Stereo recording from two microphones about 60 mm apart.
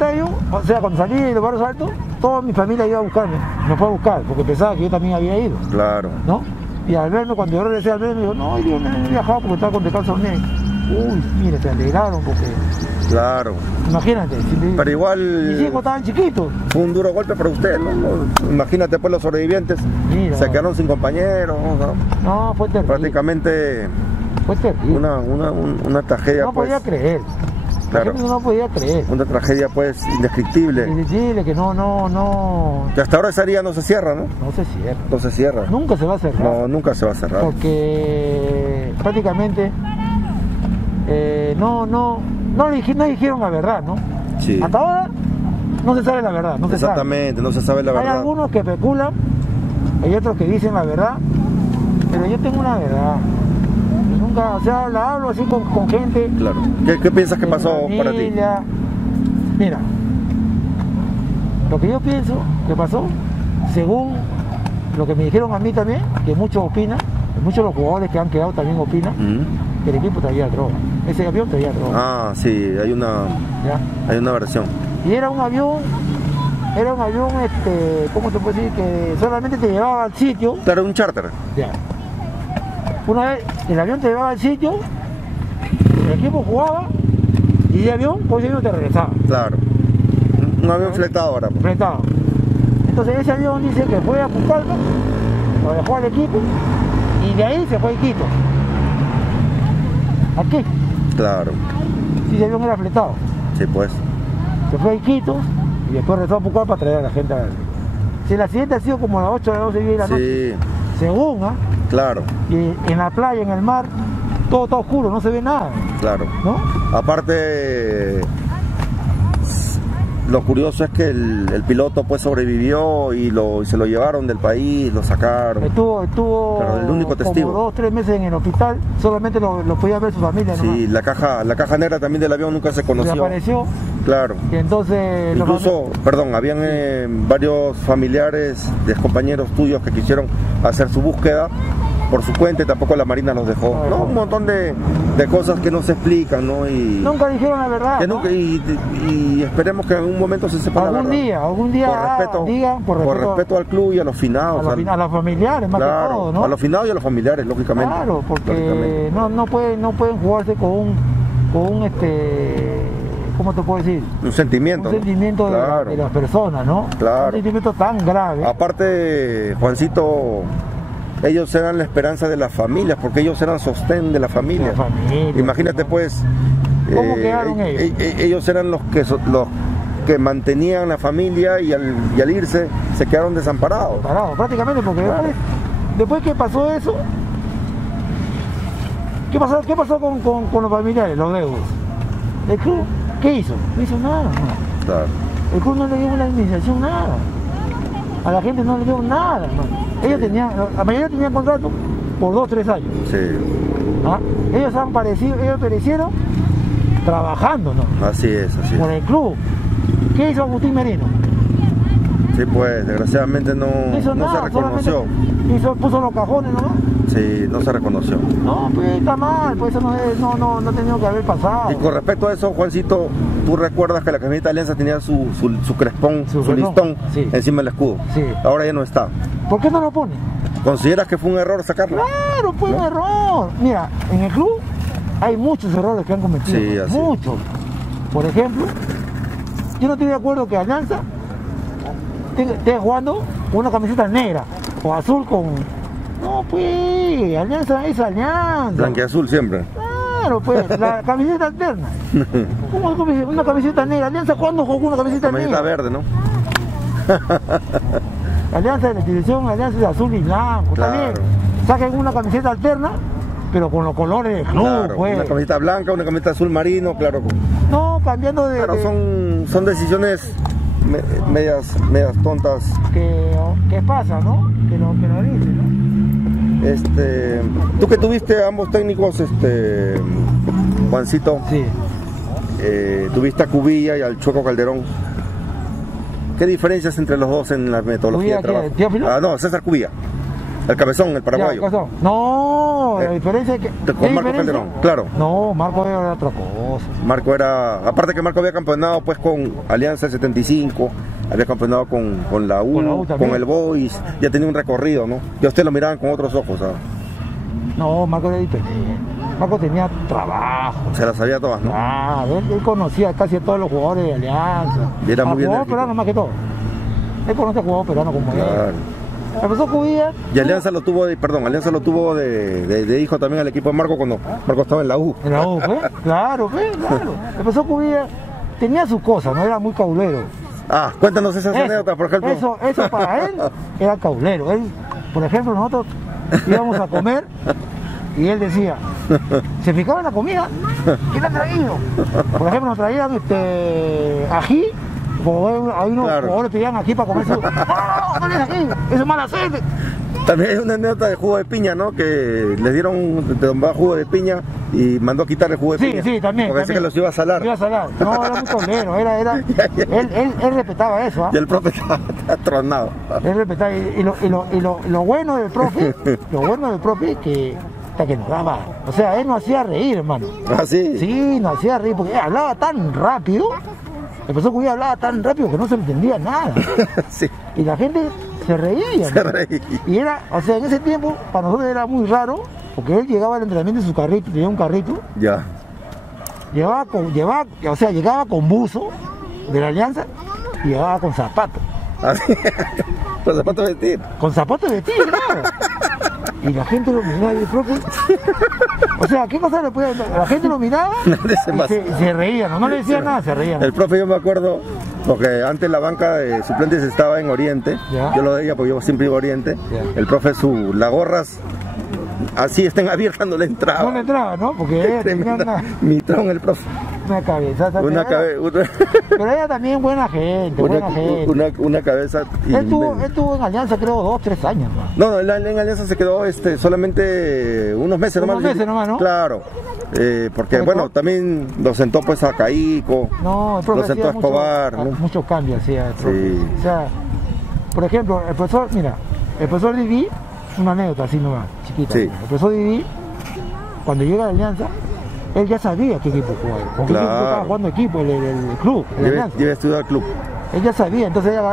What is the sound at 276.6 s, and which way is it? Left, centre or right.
Speech, right.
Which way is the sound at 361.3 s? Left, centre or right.
Right.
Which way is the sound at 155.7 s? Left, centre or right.
Right.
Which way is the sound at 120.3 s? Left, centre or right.
Right.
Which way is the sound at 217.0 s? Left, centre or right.
Right.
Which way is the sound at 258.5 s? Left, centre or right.
Centre.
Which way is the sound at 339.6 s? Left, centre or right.
Centre.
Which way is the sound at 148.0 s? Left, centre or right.
Right.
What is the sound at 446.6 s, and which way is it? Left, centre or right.
Speech, right.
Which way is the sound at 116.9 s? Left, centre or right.
Right.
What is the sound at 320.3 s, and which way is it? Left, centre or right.
Speech, right.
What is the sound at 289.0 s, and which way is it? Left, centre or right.
A man's voice, right.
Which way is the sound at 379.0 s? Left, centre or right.
Right.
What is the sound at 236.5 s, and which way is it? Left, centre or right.
Speech, right.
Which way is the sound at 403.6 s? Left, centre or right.
Right.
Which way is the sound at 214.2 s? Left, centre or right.
Right.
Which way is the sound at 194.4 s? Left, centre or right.
Right.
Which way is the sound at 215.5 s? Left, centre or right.
Centre.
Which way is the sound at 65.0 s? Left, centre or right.
Centre.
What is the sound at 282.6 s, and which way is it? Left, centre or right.
Speech, right.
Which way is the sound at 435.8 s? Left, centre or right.
Right.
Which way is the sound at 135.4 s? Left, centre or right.
Right.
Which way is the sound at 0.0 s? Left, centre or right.
Centre.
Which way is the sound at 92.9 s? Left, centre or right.
Centre.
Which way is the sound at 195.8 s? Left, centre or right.
Centre.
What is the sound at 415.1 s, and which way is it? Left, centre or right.
A man's voice, right.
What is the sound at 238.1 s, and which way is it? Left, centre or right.
Speech, left.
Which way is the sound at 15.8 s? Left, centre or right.
Centre.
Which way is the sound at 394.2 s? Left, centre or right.
Centre.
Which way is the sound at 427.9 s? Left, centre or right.
Right.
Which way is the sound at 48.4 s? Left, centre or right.
Centre.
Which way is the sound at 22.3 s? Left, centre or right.
Centre.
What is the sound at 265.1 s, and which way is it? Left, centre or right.
Speech, right.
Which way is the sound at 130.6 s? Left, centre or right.
Right.